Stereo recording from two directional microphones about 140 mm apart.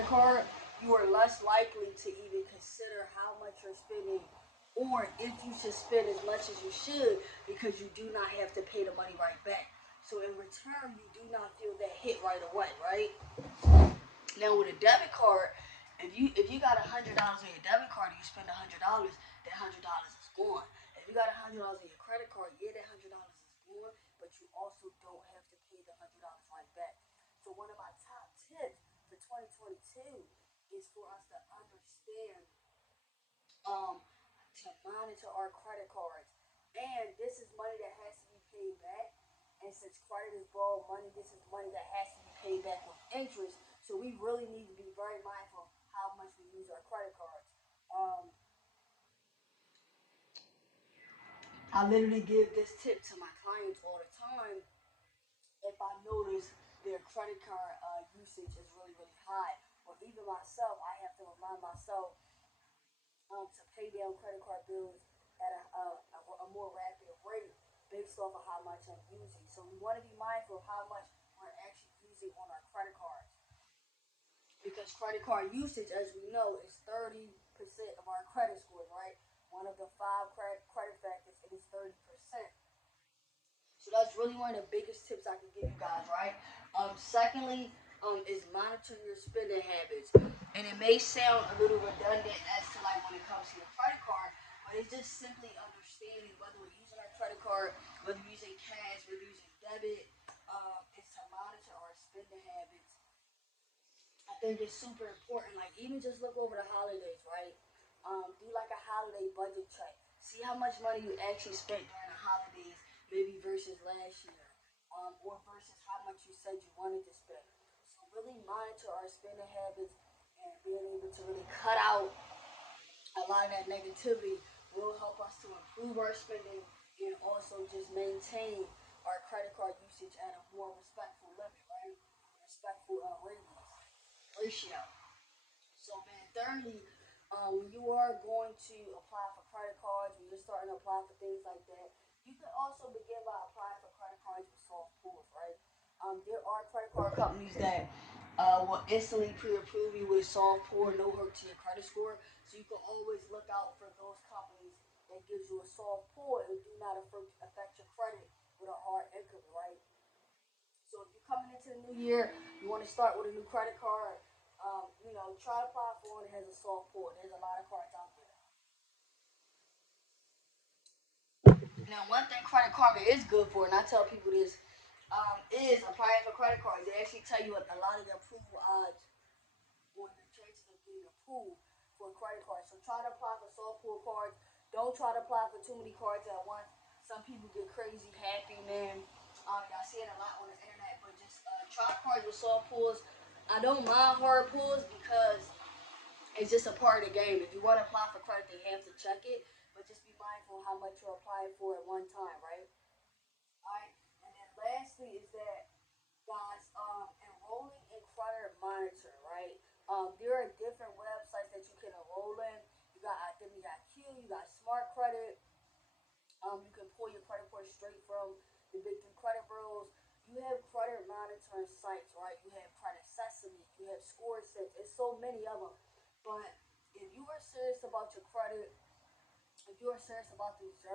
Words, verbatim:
card, you are less likely to even consider how much you're spending or if you should spend as much as you should, because you do not have to pay the money right back. So in return, you do not feel that hit right away, right? Now with a debit card, if you if you got a hundred dollars on your debit card and you spend a hundred dollars, that hundred dollars is gone. If you got a hundred dollars on your credit card, yeah, that hundred dollars is gone, but you also don't have to pay the hundred dollars right back. So one of my top tips for twenty twenty-two is for us to understand um to monitor our credit cards. And this is money that has to be paid back. And since credit is borrowed money, this is money that has to be paid back with interest. So we really need to be very mindful of how much we use our credit cards. Um, I literally give this tip to my clients all the time. If I notice their credit card uh, usage is really, really high, or even myself, I have to remind myself um, to pay down credit card bills at a, a, a more rapid rate based off of how much I'm using. So we want to be mindful of how much we're actually using on our credit cards. Because credit card usage, as we know, is thirty percent of our credit scores, right? One of the five credit, credit factors, it is thirty percent. So that's really one of the biggest tips I can give you guys, right? Um, secondly, um, is monitor your spending habits. And it may sound a little redundant as to like when it comes to your credit card, but it's just simply understanding whether we're using our credit card, whether we're using cash, whether we're using debit, um, is to monitor our spending habits. I think it's super important. Like, even just look over the holidays, right? Um, do like a holiday budget check. See how much money you actually spent during the holidays, maybe versus last year, um, or versus how much you said you wanted to spend. So really monitor our spending habits, and being able to really cut out a lot of that negativity will help us to improve our spending and also just maintain our credit card usage at a more respectful limit, right? Respectful uh, ratio. So man, thirdly, um, when you are going to apply for credit cards, when you're starting to apply for things like that, you can also begin by applying for credit cards with soft pulls, right? Um, there are credit card companies that uh, will instantly pre-approve you with a soft pull, no hurt to your credit score. So you can always look out for those companies that gives you a soft pull and do not affect your credit with a hard income, right? So if you're coming into the new year, you want to start with a new credit card, um, you know, try to apply for one that has a soft pull. There's a lot of cards out there. Now, one thing Credit Karma is good for, and I tell people this, um, is applying for credit cards. They actually tell you a, a lot of the approval odds or the chances of being approved for a credit card. So try to apply for soft pull cards. Don't try to apply for too many cards at once. Some people get crazy happy, man. Um, I see it a lot on the internet, but just uh, try cards with soft pulls. I don't mind hard pulls because it's just a part of the game. If you want to apply for credit, they have to check it, but just be mindful how much you're applying for at one time, right? All right. And then lastly is that, guys, um, enrolling in Credit Monitor, right? Um, there are different websites that you can enroll in. You got Identity I Q, you got Smart Credit. Um, you can pull your credit report straight from the big three credit bureaus. You have credit monitoring sites, right? You have Credit Sesame, you have ScoreSense. There's so many of them. But if you are serious about your credit, if you are serious about the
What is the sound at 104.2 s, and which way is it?
Speech, centre (ahead or behind).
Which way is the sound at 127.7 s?
15° right (ahead or behind).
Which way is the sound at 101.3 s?
Centre (ahead or behind).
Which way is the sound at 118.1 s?
Centre (ahead or behind).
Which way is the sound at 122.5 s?
15° right (ahead or behind).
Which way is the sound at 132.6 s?
Centre (ahead or behind).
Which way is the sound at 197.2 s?
10° right (ahead or behind).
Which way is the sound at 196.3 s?
Centre (ahead or behind).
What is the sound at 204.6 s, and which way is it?
A woman's voice, 5° left (ahead or behind).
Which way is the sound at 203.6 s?
5° left (ahead or behind).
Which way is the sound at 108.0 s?
Centre (ahead or behind).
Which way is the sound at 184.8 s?
5° right (ahead or behind).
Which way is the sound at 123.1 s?
10° right (ahead or behind).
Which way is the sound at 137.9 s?
10° right (ahead or behind).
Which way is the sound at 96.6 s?
15° right (ahead or behind).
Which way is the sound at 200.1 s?
Centre (ahead or behind).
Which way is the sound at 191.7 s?
Centre (ahead or behind).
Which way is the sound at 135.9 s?
Centre (ahead or behind).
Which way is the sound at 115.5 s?
5° left (ahead or behind).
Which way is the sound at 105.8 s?
15° right (ahead or behind).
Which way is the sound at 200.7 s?
10° right (ahead or behind).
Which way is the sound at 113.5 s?
10° right (ahead or behind).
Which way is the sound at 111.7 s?
Centre (ahead or behind).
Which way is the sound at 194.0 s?
10° right (ahead or behind).